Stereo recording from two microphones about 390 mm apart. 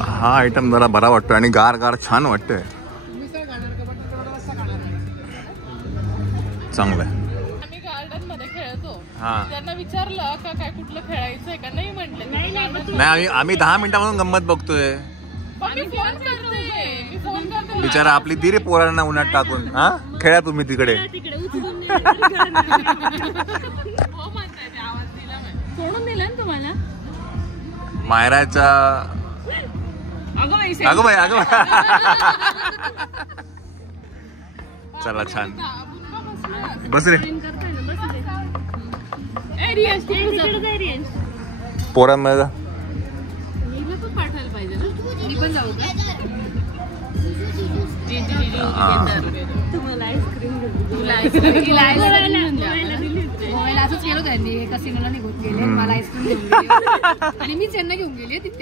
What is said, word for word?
हा आयटम जरा बरा वाटतोय आणि गार गार छान वाटतंय. चांगलं आहे. आम्ही गार्डन मध्ये खेळतो. त्यांना विचारलं का काय कुठलं खेळायचंय का, नाही म्हटले. नाही आम्ही दहा मिनिटापासून गंमत बघतोय. बिचारा आपली दिरे पोरांना उन्हात टाकून. हा खेळा तुम्ही तिकडे. मायराच्या अगं बाई अगं चला छान बस रे. पोरांमध्ये कसिनोला निघून गेले, मला आईस्क्रीम घेऊन गेले आणि मी चेन्नई घेऊन गेले तिथे.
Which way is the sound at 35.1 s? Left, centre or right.
Centre.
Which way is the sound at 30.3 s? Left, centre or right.
Left.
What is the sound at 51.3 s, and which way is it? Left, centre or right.
Speech, left.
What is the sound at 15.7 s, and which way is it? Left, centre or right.
A woman's voice, left.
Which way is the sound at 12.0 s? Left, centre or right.
Centre.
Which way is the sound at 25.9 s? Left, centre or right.
Left.